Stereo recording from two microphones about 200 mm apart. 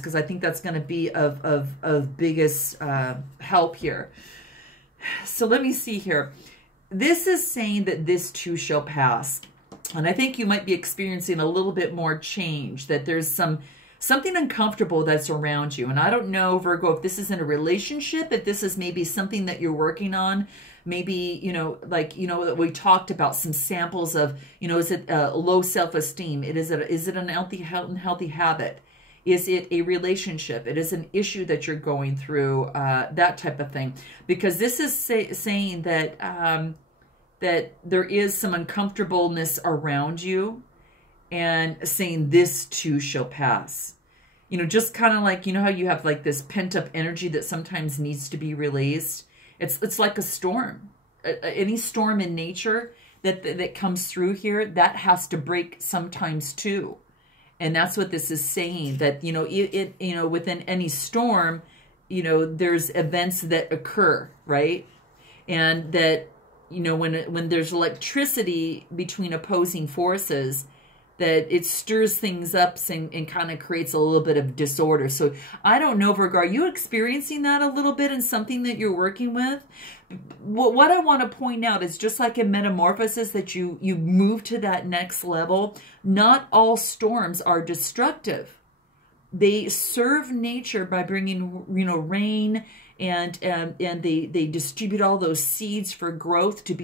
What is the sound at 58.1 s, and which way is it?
Speech, 45° left (ahead or behind).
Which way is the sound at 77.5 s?
50° left (ahead or behind).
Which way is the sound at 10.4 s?
40° left (ahead or behind).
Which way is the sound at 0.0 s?
50° left (ahead or behind).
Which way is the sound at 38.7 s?
45° left (ahead or behind).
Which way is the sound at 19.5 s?
45° left (ahead or behind).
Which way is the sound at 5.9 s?
45° left (ahead or behind).